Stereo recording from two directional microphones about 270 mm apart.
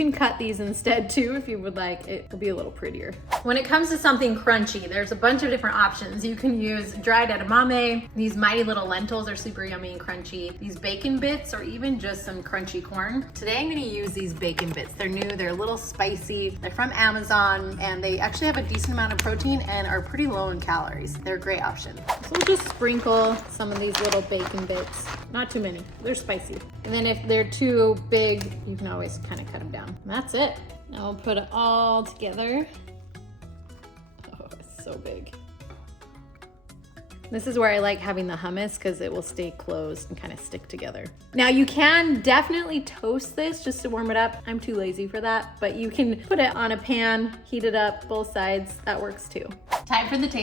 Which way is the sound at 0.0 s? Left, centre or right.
Centre.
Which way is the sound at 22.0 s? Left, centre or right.
Centre.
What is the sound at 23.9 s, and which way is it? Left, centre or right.
Speech, centre.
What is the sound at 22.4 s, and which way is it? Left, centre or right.
Speech, centre.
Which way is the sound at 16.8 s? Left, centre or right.
Centre.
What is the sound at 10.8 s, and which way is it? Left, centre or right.
A woman's voice, centre.